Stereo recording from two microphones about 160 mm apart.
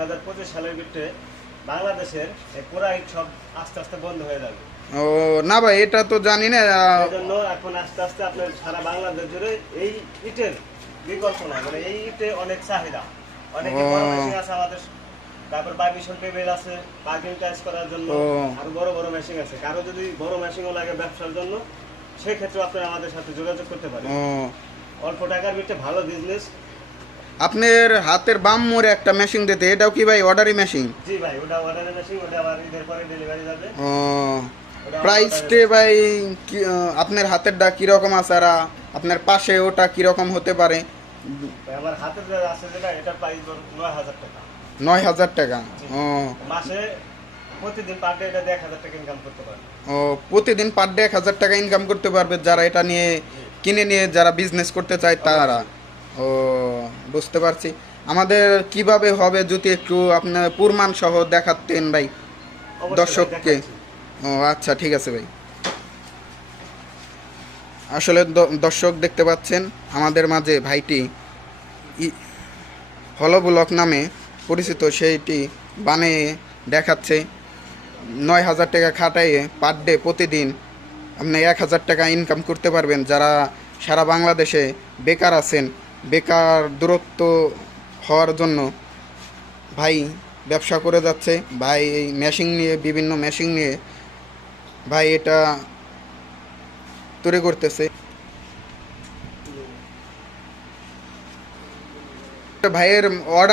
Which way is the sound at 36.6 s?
25° left (ahead or behind).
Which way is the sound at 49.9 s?
5° left (ahead or behind).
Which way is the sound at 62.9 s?
5° left (ahead or behind).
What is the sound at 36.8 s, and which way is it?
A man's voice, 5° left (ahead or behind).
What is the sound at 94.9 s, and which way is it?
Speech, centre (ahead or behind).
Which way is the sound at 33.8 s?
5° left (ahead or behind).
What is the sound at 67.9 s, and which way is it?
A man's voice, 5° left (ahead or behind).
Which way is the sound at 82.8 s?
5° right (ahead or behind).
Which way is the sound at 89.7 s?
5° left (ahead or behind).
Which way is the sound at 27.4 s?
Centre (ahead or behind).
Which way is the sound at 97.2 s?
Centre (ahead or behind).